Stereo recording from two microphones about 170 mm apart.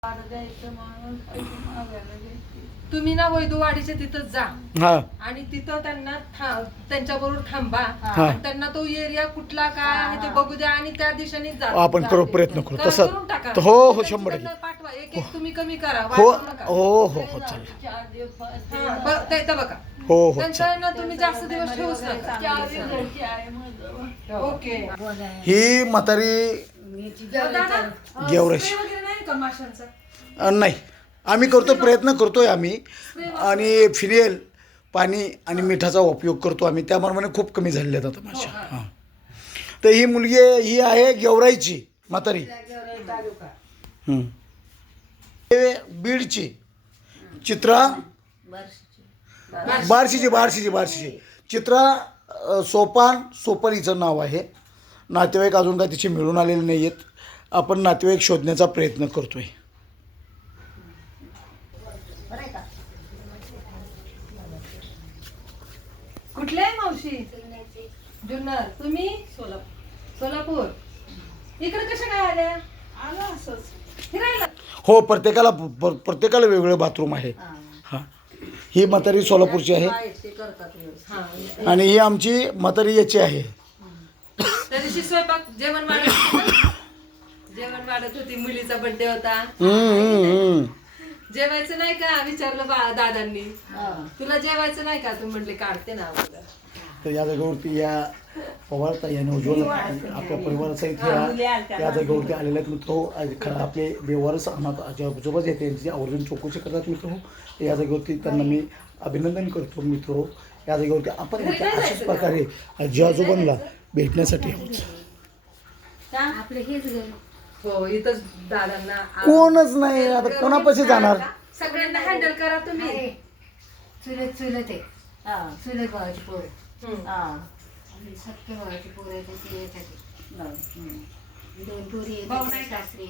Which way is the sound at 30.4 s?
5° right (ahead or behind).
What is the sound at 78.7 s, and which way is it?
Speech, 45° right (ahead or behind).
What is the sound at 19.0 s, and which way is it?
A woman's voice, centre (ahead or behind).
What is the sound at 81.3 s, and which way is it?
Speech, 25° right (ahead or behind).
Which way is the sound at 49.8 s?
15° right (ahead or behind).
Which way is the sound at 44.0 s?
20° right (ahead or behind).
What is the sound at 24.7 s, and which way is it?
Speech, 5° right (ahead or behind).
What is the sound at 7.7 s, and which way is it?
A woman's voice, 5° right (ahead or behind).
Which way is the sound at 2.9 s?
5° right (ahead or behind).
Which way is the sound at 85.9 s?
25° right (ahead or behind).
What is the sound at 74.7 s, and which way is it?
Speech, 10° right (ahead or behind).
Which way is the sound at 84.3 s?
25° right (ahead or behind).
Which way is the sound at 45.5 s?
5° right (ahead or behind).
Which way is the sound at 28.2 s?
5° right (ahead or behind).